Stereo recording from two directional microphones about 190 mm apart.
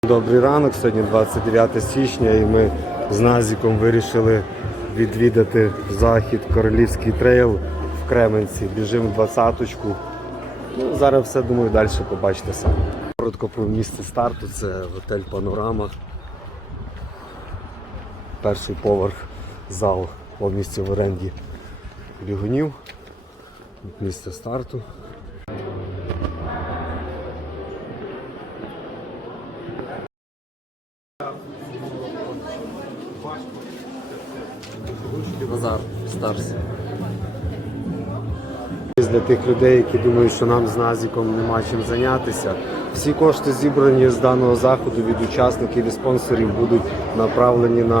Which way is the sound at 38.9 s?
5° left (ahead or behind).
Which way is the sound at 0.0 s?
Centre (ahead or behind).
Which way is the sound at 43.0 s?
Centre (ahead or behind).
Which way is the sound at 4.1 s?
15° left (ahead or behind).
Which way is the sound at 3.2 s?
30° left (ahead or behind).